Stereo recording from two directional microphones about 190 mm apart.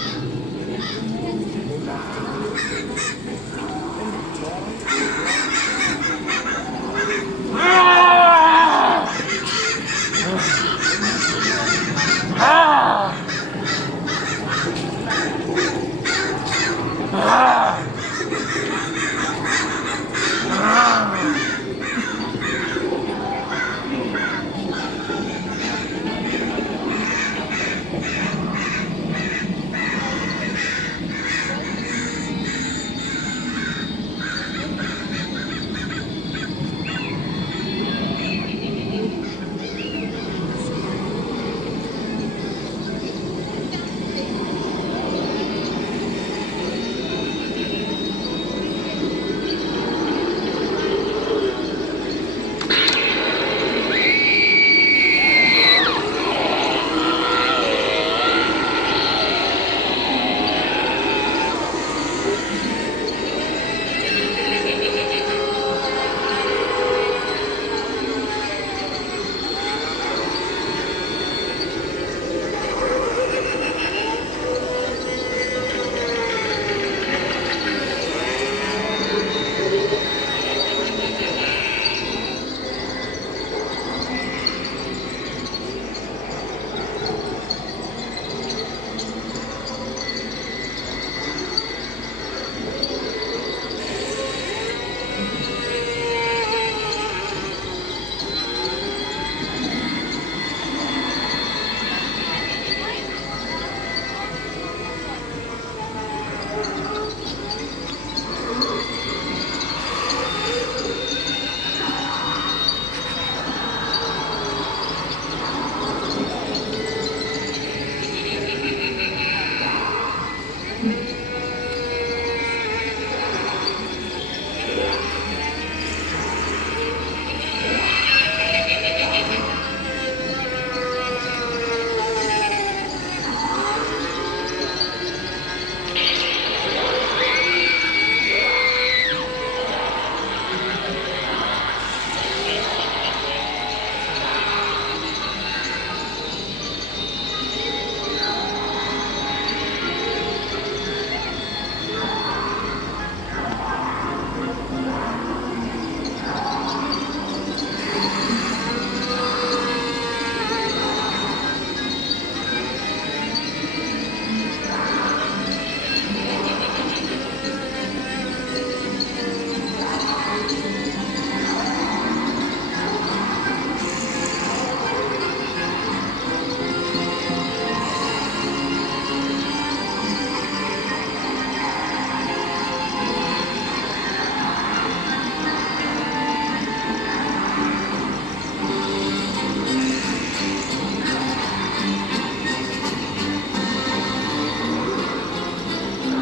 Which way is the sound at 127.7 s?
50° right (ahead or behind).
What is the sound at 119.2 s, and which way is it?
Vehicle, 45° right (ahead or behind).